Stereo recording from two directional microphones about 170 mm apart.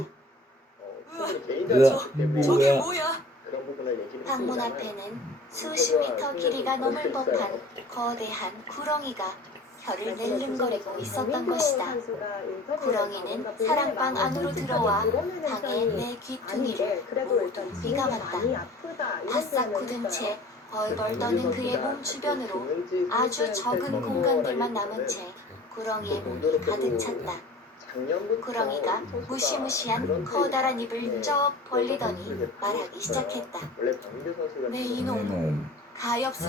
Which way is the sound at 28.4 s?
20° left (ahead or behind).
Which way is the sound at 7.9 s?
20° left (ahead or behind).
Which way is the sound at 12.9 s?
20° left (ahead or behind).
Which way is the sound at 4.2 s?
20° left (ahead or behind).